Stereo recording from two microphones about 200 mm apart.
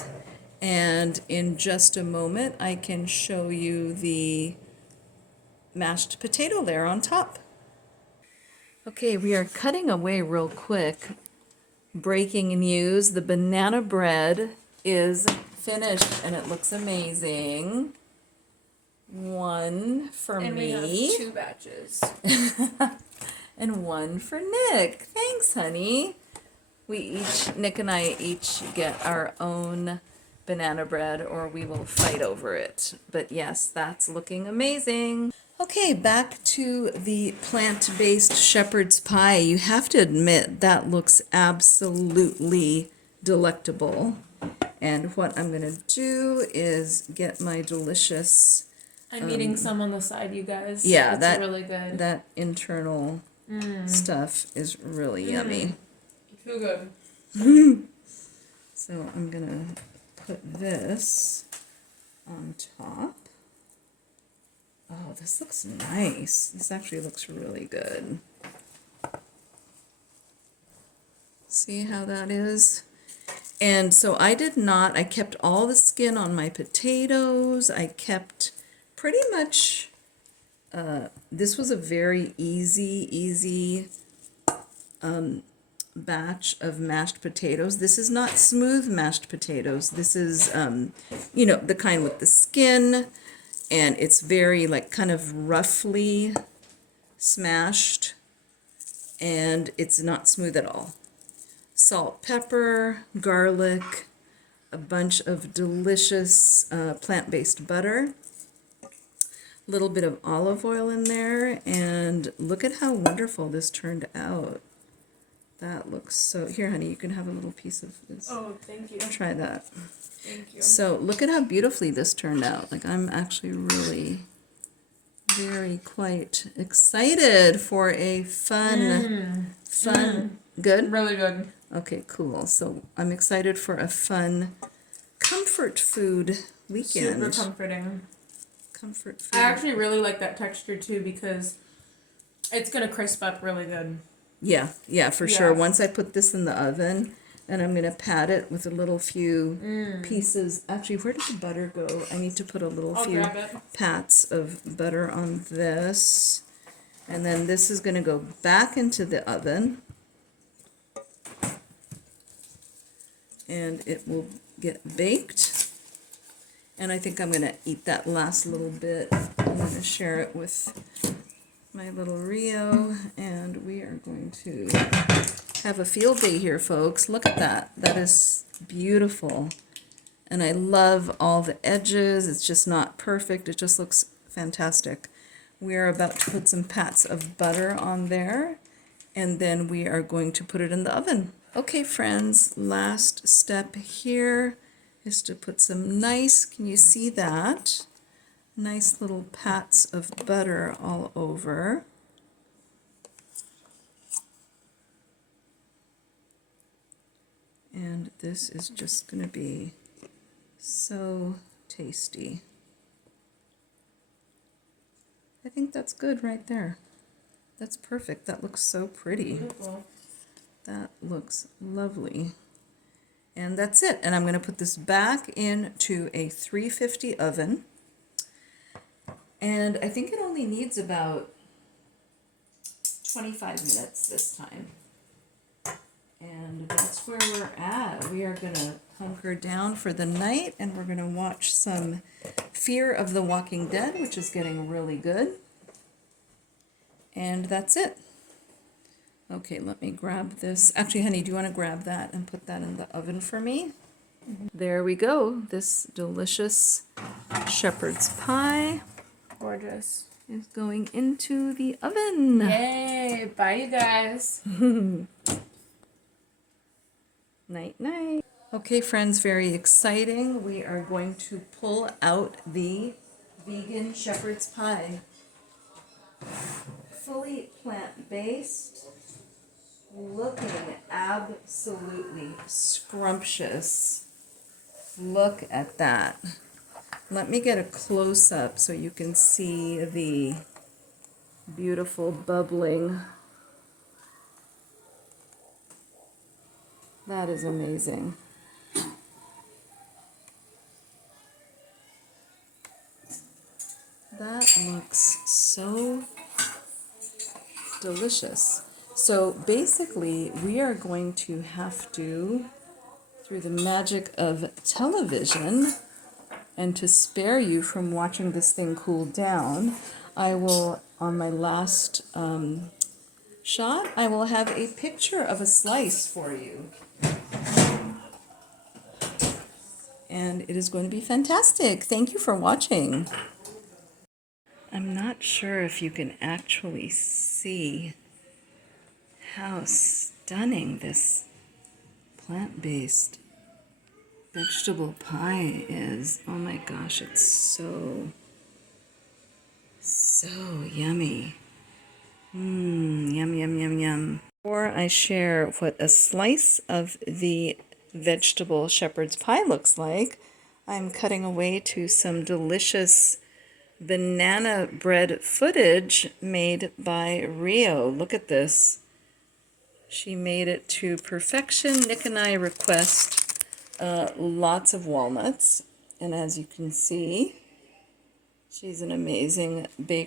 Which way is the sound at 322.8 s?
25° left (ahead or behind).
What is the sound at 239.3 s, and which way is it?
A woman's voice, 65° left (ahead or behind).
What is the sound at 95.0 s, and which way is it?
Speech, 65° left (ahead or behind).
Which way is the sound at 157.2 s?
65° left (ahead or behind).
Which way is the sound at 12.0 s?
5° left (ahead or behind).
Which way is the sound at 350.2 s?
25° right (ahead or behind).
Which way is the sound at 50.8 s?
60° left (ahead or behind).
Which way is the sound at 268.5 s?
55° left (ahead or behind).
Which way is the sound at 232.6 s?
35° left (ahead or behind).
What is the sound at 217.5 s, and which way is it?
A woman's voice, 50° left (ahead or behind).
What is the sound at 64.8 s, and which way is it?
A woman's voice, 55° left (ahead or behind).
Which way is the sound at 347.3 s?
20° right (ahead or behind).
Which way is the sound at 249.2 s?
55° left (ahead or behind).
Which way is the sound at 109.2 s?
65° left (ahead or behind).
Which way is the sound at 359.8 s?
20° right (ahead or behind).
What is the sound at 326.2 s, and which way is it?
Speech, 50° left (ahead or behind).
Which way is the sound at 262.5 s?
70° right (ahead or behind).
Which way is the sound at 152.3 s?
70° left (ahead or behind).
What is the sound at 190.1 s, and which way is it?
A woman's voice, 55° left (ahead or behind).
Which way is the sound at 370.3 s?
15° right (ahead or behind).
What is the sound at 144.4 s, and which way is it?
Speech, 65° left (ahead or behind).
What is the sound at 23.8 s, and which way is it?
A woman's voice, 15° right (ahead or behind).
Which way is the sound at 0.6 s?
60° left (ahead or behind).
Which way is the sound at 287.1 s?
50° left (ahead or behind).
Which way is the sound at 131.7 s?
70° left (ahead or behind).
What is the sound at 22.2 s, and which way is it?
Speech, 20° right (ahead or behind).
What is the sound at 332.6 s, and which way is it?
Speech, 25° left (ahead or behind).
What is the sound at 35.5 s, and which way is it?
Speech, 35° left (ahead or behind).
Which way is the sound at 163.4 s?
70° left (ahead or behind).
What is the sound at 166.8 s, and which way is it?
Speech, 60° left (ahead or behind).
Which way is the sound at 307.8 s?
25° left (ahead or behind).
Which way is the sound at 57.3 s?
65° left (ahead or behind).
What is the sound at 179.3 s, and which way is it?
Speech, 10° right (ahead or behind).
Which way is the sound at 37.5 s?
65° left (ahead or behind).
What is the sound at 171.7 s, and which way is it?
Speech, 65° left (ahead or behind).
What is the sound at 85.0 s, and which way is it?
Speech, 65° left (ahead or behind).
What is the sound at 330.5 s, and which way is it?
Speech, 35° left (ahead or behind).